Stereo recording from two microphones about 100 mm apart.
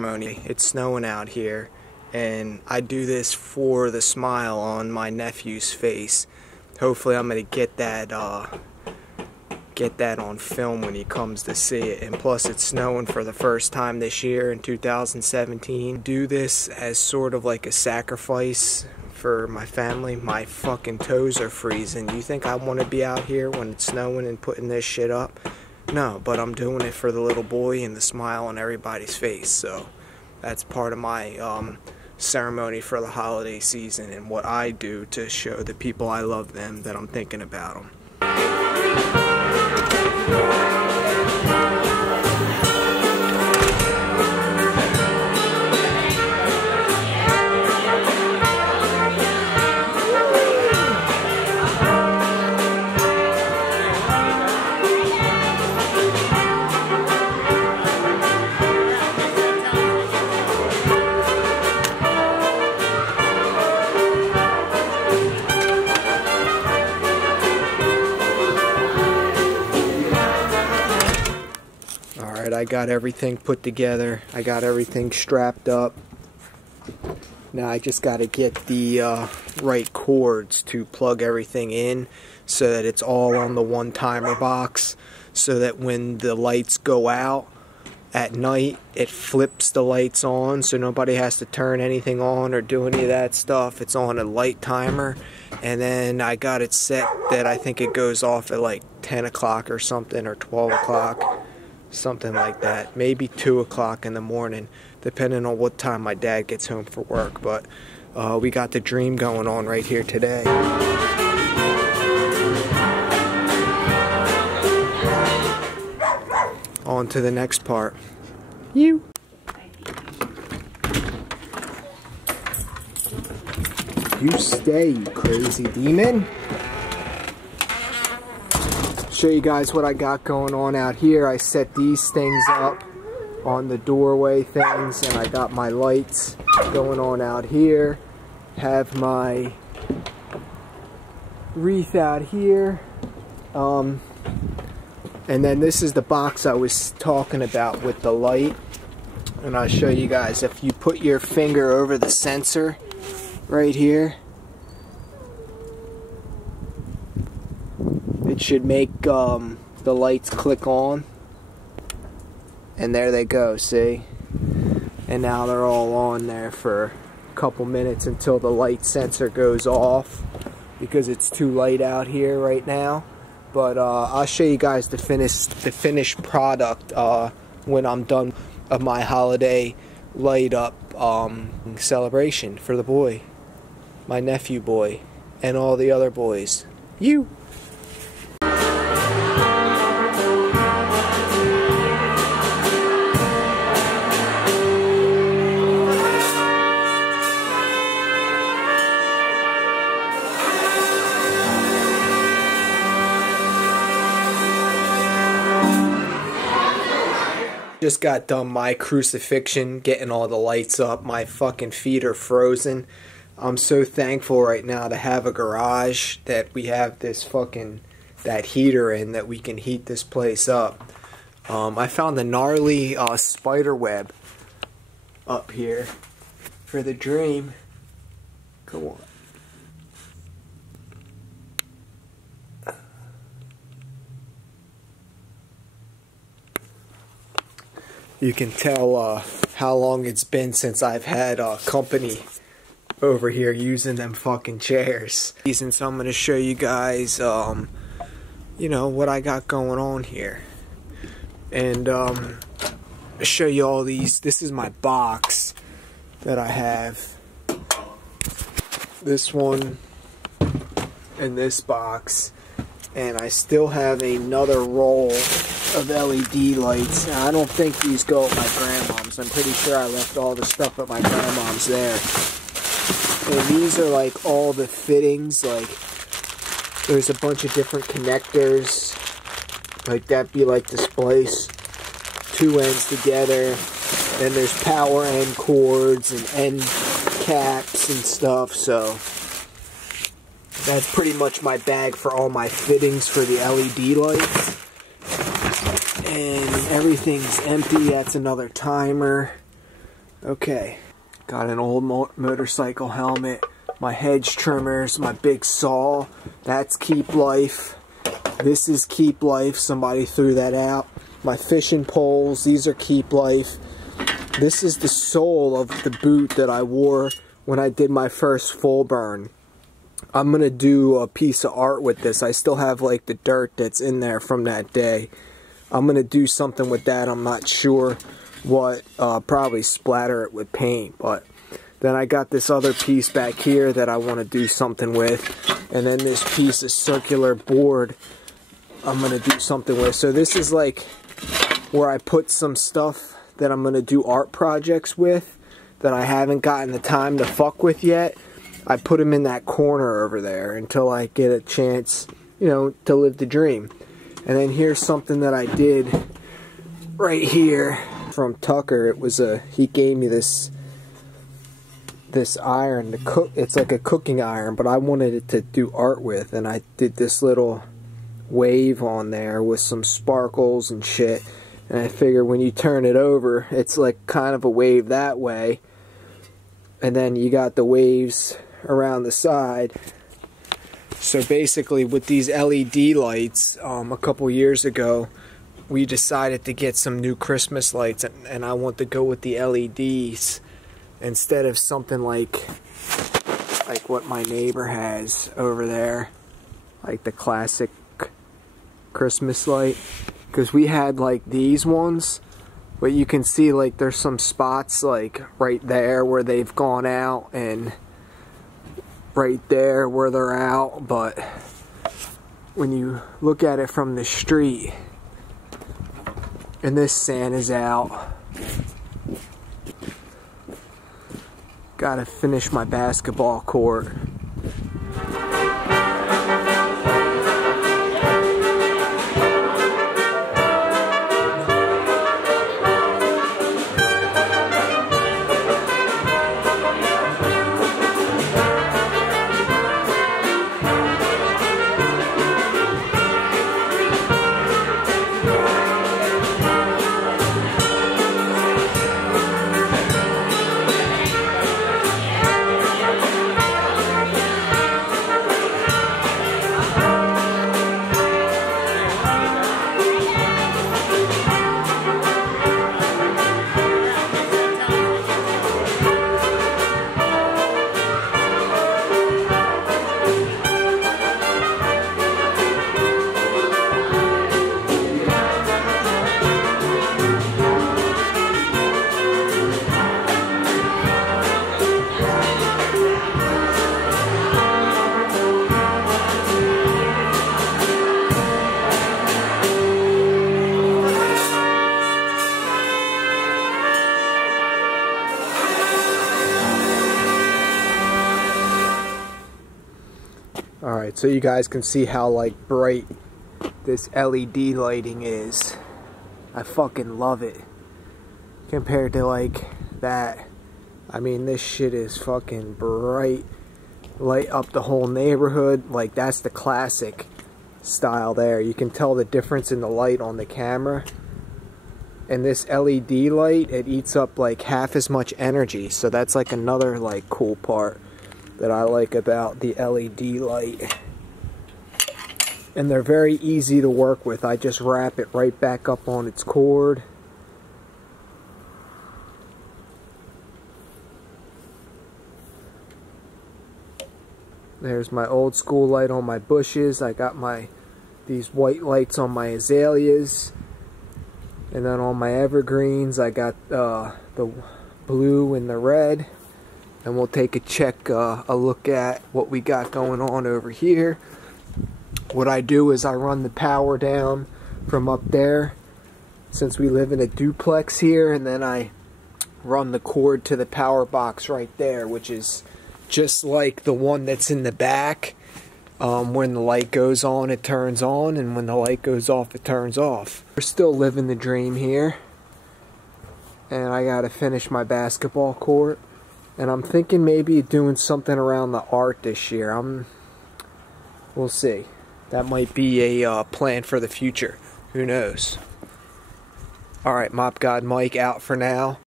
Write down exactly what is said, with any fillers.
It's snowing out here, and I do this for the smile on my nephew's face. Hopefully I'm gonna get that uh, get that on film when he comes to see it. And plus, it's snowing for the first time this year in two thousand seventeen. Do this as sort of like a sacrifice for my family. My fucking toes are freezing. You think I want to be out here when it's snowing and putting this shit up? No, but I'm doing it for the little boy and the smile on everybody's face. So that's part of my um, ceremony for the holiday season and what I do to show the people I love them that I'm thinking about them. I got everything put together. I got everything strapped up. Now I just got to get the uh, right cords to plug everything in so that it's all on the one timer box, so that when the lights go out at night, it flips the lights on, so nobody has to turn anything on or do any of that stuff. It's on a light timer. And then I got it set that I think it goes off at like ten o'clock or something, or twelve o'clock. Something like that, maybe two o'clock in the morning, depending on what time my dad gets home for work. But uh, we got the dream going on right here today. On to the next part. You. You stay, you crazy demon. Show you guys what I got going on out here. I set these things up on the doorway things, and I got my lights going on out here. Have my wreath out here. Um, and then this is the box I was talking about with the light. And I'll show you guys. If you put your finger over the sensor right here, it should make um, the lights click on, and there they go, see? And now they're all on there for a couple minutes until the light sensor goes off, because it's too light out here right now. But uh, I'll show you guys the finished, the finished product uh, when I'm done of my holiday light up um, celebration for the boy, my nephew boy, and all the other boys. You! Just got done my crucifixion, getting all the lights up. My fucking feet are frozen. I'm so thankful right now to have a garage, that we have this fucking, that heater in, that we can heat this place up. Um, I found a gnarly uh, spider web up here for the dream. Come on. You can tell uh, how long it's been since I've had uh, company over here using them fucking chairs. And so I'm going to show you guys, um, you know, what I got going on here. And um, show you all these. This is my box that I have. This one and this box. And I still have another roll of L E D lights. Now, I don't think these go at my grandmom's. I'm pretty sure I left all the stuff at my grandmom's there. And these are like all the fittings. Like, there's a bunch of different connectors. Like, that'd be like to splice two ends together. Then there's power end cords and end caps and stuff. So that's pretty much my bag for all my fittings for the L E D lights. And everything's empty. That's another timer. Okay, got an old mo motorcycle helmet, my hedge trimmers, my big saw. That's Keep Life. This is Keep Life. Somebody threw that out. My fishing poles, these are Keep Life. This is the sole of the boot that I wore when I did my first full burn. I'm going to do a piece of art with this. I still have like the dirt that's in there from that day. I'm going to do something with that. I'm not sure what. Uh, probably splatter it with paint. But then I got this other piece back here that I want to do something with. And then this piece of circular board I'm going to do something with. So this is like where I put some stuff that I'm going to do art projects with that I haven't gotten the time to fuck with yet. I put them in that corner over there until I get a chance, you know, to live the dream. And then here's something that I did right here from Tucker. It was a, he gave me this this iron to cook. It's like a cooking iron, but I wanted it to do art with, and I did this little wave on there with some sparkles and shit. And I figure when you turn it over, it's like kind of a wave that way. And then you got the waves around the side. So basically with these L E D lights, um, a couple years ago, we decided to get some new Christmas lights. And, and I want to go with the L E Ds instead of something like, like what my neighbor has over there. Like the classic Christmas light. Because we had like these ones, but you can see like there's some spots like right there where they've gone out, and right there where they're out. But when you look at it from the street, and this Santa's out. Gotta finish my basketball court. Alright, so you guys can see how like bright this L E D lighting is. I fucking love it. Compared to like that. I mean, this shit is fucking bright. Light up the whole neighborhood. Like, that's the classic style there. You can tell the difference in the light on the camera. And this L E D light, it eats up like half as much energy. So that's like another like cool part that I like about the L E D light. And they're very easy to work with. I just wrap it right back up on its cord. There's my old school light on my bushes. I got my these white lights on my azaleas. And then on my evergreens, I got uh, the blue and the red. And we'll take a check, uh, a look at what we got going on over here. What I do is I run the power down from up there, since we live in a duplex here, and then I run the cord to the power box right there, which is just like the one that's in the back. Um, when the light goes on, it turns on, and when the light goes off, it turns off. We're still living the dream here, and I gotta finish my basketball court. And I'm thinking maybe doing something around the art this year. I'm, we'll see. That might be a uh, plan for the future. Who knows? Alright, Mop God Mike out for now.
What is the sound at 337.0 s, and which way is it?
Speech, 15° left (ahead or behind).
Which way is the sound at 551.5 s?
15° left (ahead or behind).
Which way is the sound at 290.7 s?
75° left (ahead or behind).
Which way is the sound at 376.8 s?
15° left (ahead or behind).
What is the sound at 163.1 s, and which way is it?
Speech, 30° right (ahead or behind).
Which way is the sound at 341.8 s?
25° left (ahead or behind).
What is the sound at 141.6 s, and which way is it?
Speech, 20° right (ahead or behind).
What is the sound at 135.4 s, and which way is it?
Speech, 10° left (ahead or behind).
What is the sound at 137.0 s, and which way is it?
Speech, 15° left (ahead or behind).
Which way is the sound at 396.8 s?
15° left (ahead or behind).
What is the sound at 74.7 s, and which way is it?
Speech, 35° right (ahead or behind).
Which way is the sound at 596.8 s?
20° left (ahead or behind).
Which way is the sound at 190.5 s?
40° right (ahead or behind).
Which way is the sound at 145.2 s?
Centre (ahead or behind).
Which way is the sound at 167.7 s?
15° left (ahead or behind).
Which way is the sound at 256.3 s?
45° right (ahead or behind).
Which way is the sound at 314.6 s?
50° left (ahead or behind).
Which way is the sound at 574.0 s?
10° left (ahead or behind).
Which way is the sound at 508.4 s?
25° left (ahead or behind).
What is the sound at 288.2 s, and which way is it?
Speech, centre (ahead or behind).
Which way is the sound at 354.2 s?
20° left (ahead or behind).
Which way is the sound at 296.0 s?
85° left.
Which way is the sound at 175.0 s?
35° right (ahead or behind).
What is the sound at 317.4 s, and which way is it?
Speech, 30° left (ahead or behind).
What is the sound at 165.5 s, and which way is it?
Speech, centre (ahead or behind).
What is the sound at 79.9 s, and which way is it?
Speech, 15° left (ahead or behind).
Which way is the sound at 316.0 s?
55° left (ahead or behind).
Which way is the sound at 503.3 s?
10° left (ahead or behind).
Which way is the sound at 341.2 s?
5° left (ahead or behind).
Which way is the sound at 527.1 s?
15° left (ahead or behind).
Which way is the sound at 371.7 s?
15° left (ahead or behind).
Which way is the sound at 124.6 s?
45° left (ahead or behind).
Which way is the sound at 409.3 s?
20° right (ahead or behind).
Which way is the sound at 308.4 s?
20° left (ahead or behind).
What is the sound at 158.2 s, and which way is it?
Speech, 10° left (ahead or behind).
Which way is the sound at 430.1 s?
5° left (ahead or behind).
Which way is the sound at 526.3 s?
15° left (ahead or behind).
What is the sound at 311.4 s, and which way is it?
Speech, 40° left (ahead or behind).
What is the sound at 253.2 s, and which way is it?
Speech, 5° right (ahead or behind).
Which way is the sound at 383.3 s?
5° left (ahead or behind).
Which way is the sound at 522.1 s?
10° left (ahead or behind).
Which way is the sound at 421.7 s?
10° left (ahead or behind).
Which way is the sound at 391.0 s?
30° right (ahead or behind).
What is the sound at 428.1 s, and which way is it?
Music, 10° right (ahead or behind).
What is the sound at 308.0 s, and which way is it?
Dishes, 40° left (ahead or behind).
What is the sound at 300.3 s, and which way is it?
Speech, centre (ahead or behind).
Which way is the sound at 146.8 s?
Centre (ahead or behind).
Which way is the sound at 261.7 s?
20° left (ahead or behind).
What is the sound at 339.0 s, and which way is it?
Speech, centre (ahead or behind).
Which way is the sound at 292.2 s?
35° left (ahead or behind).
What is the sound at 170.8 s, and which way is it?
Speech, 20° right (ahead or behind).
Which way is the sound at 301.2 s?
25° left (ahead or behind).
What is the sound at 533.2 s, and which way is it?
Speech, 15° left (ahead or behind).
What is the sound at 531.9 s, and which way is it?
Cutlery, 10° left (ahead or behind).